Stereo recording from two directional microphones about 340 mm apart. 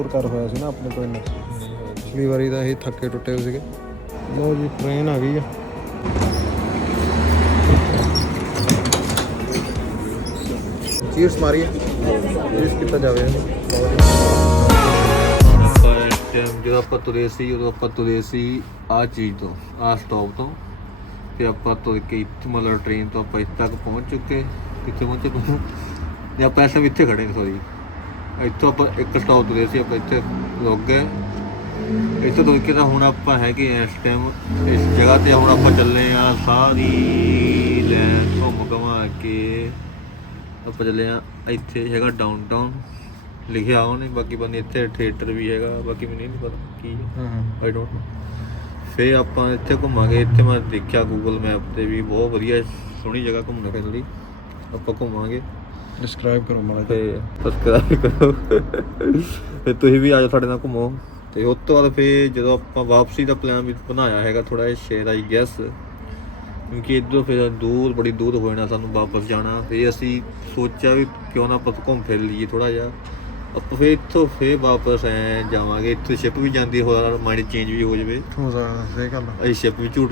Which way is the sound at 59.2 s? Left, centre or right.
Left.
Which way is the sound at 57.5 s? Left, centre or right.
Centre.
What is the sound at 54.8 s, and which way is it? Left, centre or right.
Speech, left.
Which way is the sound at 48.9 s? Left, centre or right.
Left.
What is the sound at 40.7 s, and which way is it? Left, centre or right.
Speech, left.